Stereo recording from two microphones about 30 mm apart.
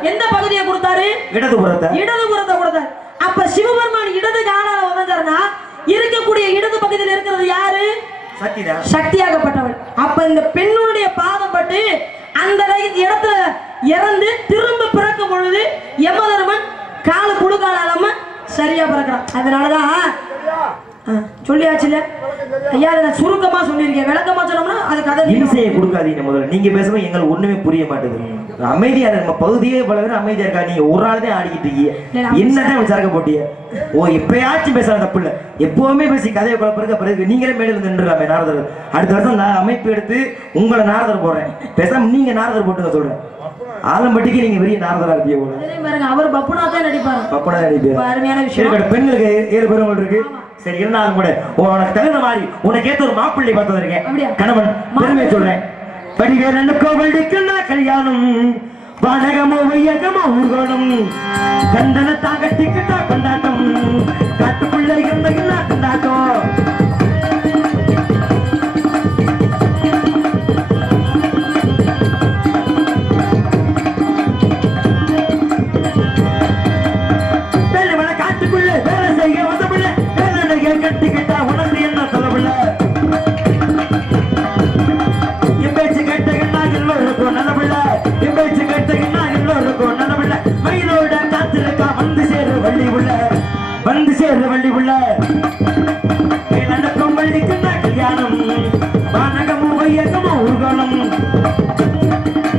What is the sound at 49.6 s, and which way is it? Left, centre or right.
A man's voice, right.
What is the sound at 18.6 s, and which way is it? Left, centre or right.
A woman's voice, centre.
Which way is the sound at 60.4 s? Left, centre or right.
Right.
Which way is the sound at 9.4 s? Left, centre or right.
Right.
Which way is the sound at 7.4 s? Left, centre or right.
Right.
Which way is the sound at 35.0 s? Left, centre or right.
Right.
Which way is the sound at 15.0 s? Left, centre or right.
Right.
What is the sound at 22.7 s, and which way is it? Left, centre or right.
A woman's voice, right.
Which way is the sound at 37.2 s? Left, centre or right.
Right.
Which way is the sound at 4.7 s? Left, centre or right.
Right.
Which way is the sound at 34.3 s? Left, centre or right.
Right.